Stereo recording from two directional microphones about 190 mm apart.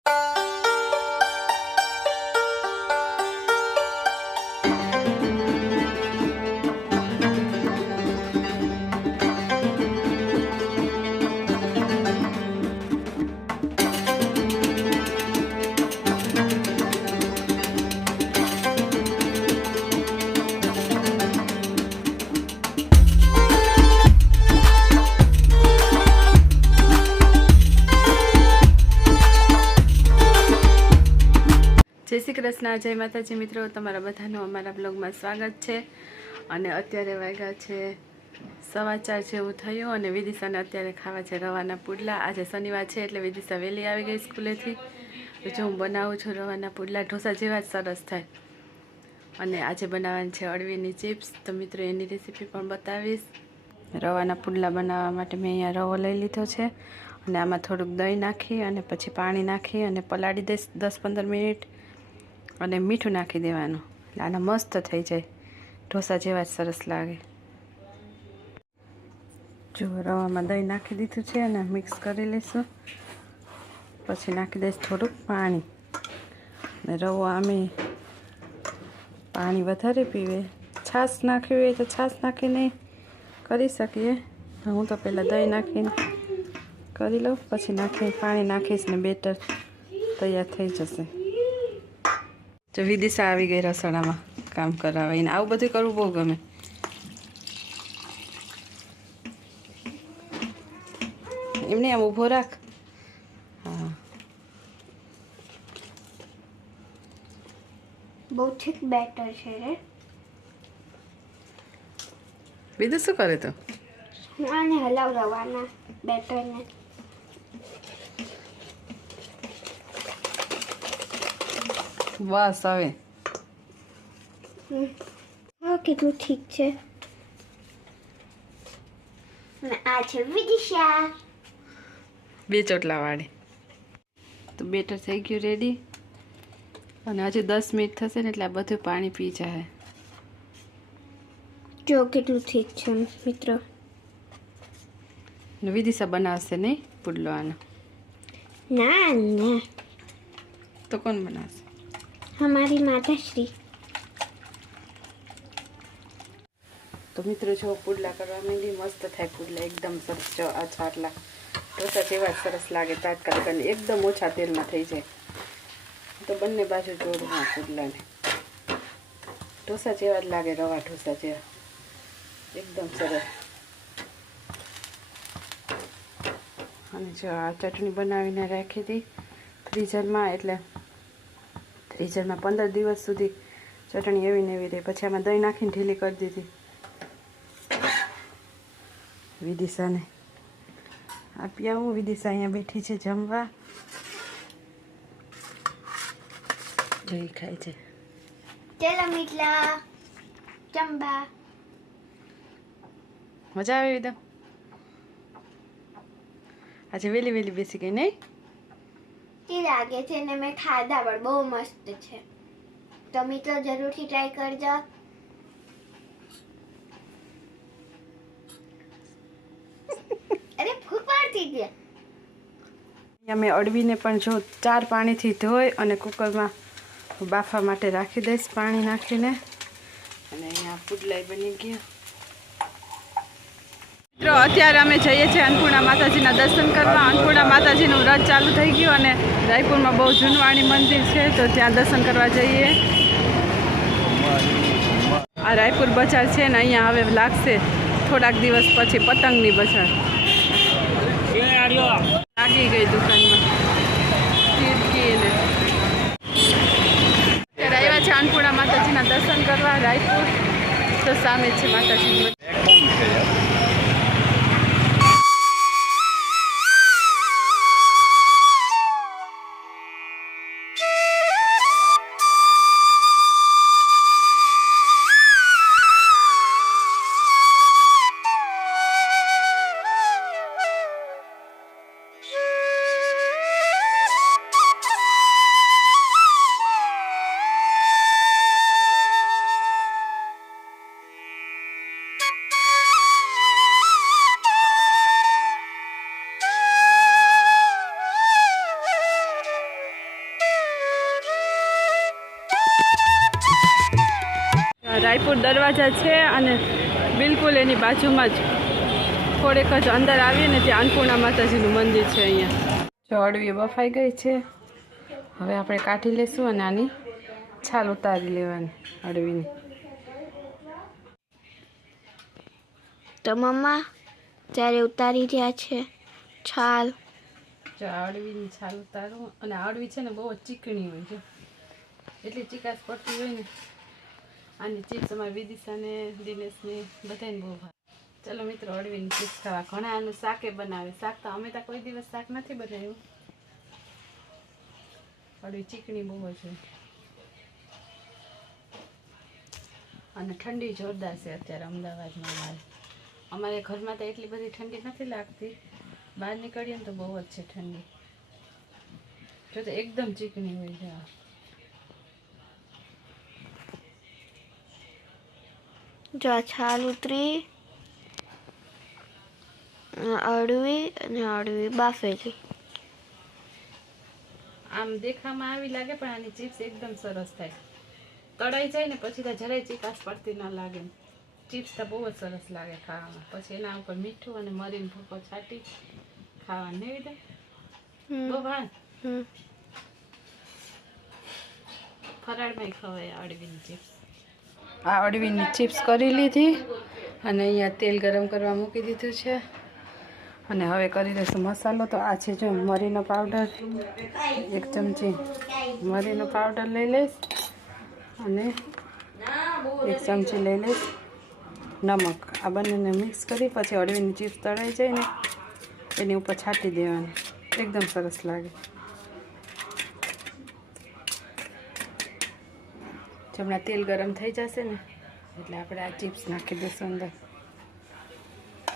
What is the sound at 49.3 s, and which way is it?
A woman's voice, 10° right (ahead or behind).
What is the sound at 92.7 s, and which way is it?
Speech, 5° right (ahead or behind).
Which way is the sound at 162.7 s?
10° left (ahead or behind).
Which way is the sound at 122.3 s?
20° right (ahead or behind).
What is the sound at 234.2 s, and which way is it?
Speech, centre (ahead or behind).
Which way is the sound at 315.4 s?
Centre (ahead or behind).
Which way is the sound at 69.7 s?
10° left (ahead or behind).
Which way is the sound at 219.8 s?
5° right (ahead or behind).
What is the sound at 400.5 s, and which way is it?
A woman's voice, centre (ahead or behind).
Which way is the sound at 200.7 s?
10° right (ahead or behind).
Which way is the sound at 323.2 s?
5° left (ahead or behind).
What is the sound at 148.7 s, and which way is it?
Speech, 35° left (ahead or behind).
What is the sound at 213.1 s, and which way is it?
A woman's voice, 15° right (ahead or behind).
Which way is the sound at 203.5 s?
Centre (ahead or behind).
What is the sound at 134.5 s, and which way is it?
Speech, centre (ahead or behind).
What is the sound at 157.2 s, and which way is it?
Speech, 15° left (ahead or behind).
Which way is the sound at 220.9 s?
20° right (ahead or behind).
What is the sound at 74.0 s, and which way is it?
Speech, 10° left (ahead or behind).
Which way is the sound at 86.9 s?
10° left (ahead or behind).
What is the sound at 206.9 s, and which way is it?
Speech, centre (ahead or behind).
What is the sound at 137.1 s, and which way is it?
Speech, centre (ahead or behind).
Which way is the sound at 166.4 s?
10° left (ahead or behind).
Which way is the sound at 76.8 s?
10° left (ahead or behind).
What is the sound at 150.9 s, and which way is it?
A woman's voice, 5° left (ahead or behind).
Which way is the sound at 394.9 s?
Centre (ahead or behind).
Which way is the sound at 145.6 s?
5° right (ahead or behind).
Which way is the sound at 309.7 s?
5° right (ahead or behind).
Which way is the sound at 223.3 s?
Centre (ahead or behind).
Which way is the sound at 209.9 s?
20° right (ahead or behind).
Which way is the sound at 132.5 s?
Centre (ahead or behind).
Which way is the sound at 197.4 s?
10° left (ahead or behind).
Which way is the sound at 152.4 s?
25° left (ahead or behind).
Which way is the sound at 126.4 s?
35° left (ahead or behind).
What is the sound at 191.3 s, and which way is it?
Speech, 10° left (ahead or behind).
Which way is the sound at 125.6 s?
40° left (ahead or behind).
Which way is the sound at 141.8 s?
20° left (ahead or behind).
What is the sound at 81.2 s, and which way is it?
Speech, 10° left (ahead or behind).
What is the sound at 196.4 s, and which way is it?
Cutlery, 15° right (ahead or behind).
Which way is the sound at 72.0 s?
5° left (ahead or behind).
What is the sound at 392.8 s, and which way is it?
A woman's voice, centre (ahead or behind).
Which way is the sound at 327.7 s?
10° right (ahead or behind).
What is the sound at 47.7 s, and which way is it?
Speech, 10° right (ahead or behind).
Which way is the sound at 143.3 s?
25° left (ahead or behind).